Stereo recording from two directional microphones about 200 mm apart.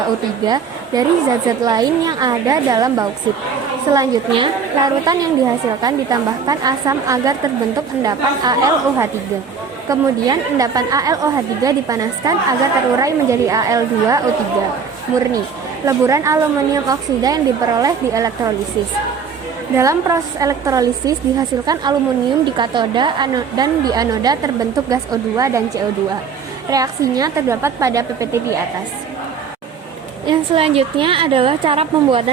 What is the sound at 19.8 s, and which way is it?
A woman's voice, 15° right (ahead or behind).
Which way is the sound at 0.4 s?
20° right (ahead or behind).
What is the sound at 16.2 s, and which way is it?
A woman's voice, 15° right (ahead or behind).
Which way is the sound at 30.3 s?
25° right (ahead or behind).